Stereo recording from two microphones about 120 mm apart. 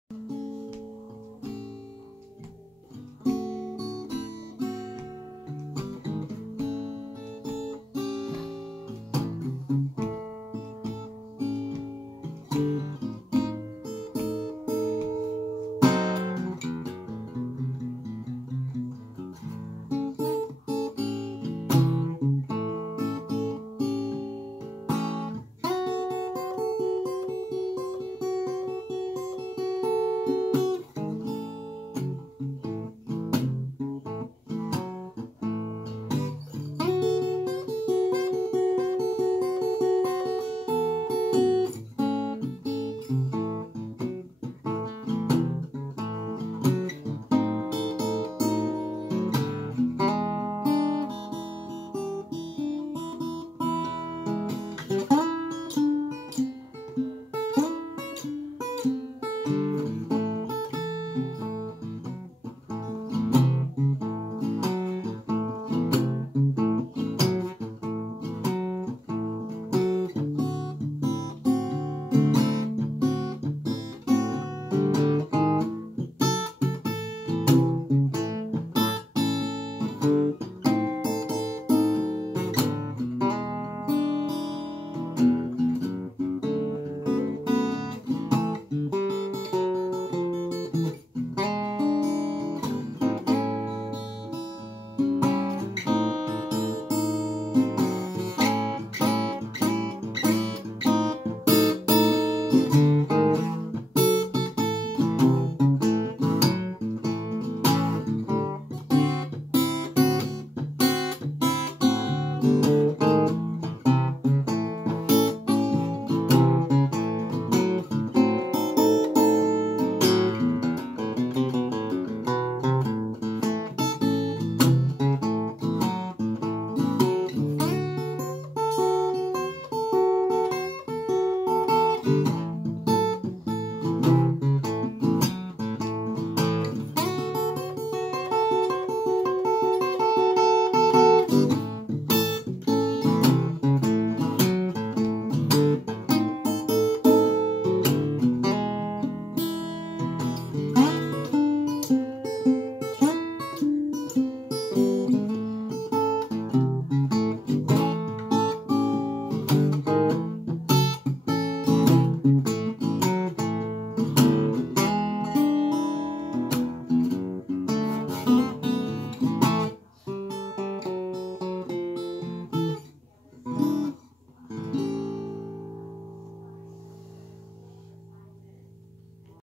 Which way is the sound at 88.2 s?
35° right (ahead or behind).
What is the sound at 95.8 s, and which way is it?
Music, 30° right (ahead or behind).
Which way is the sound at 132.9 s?
35° right (ahead or behind).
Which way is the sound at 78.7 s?
35° right (ahead or behind).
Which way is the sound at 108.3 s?
30° right (ahead or behind).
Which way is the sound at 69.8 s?
30° right (ahead or behind).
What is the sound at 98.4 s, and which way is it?
Guitar, 35° right (ahead or behind).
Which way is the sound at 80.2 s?
35° right (ahead or behind).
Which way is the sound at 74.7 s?
30° right (ahead or behind).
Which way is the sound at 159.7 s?
35° right (ahead or behind).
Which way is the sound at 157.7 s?
40° right (ahead or behind).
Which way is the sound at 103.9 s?
35° right (ahead or behind).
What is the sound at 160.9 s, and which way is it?
Guitar, 35° right (ahead or behind).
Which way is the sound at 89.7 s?
40° right (ahead or behind).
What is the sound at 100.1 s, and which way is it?
Music, 35° right (ahead or behind).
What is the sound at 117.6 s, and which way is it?
Music, 30° right (ahead or behind).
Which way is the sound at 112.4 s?
35° right (ahead or behind).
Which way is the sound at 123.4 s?
30° right (ahead or behind).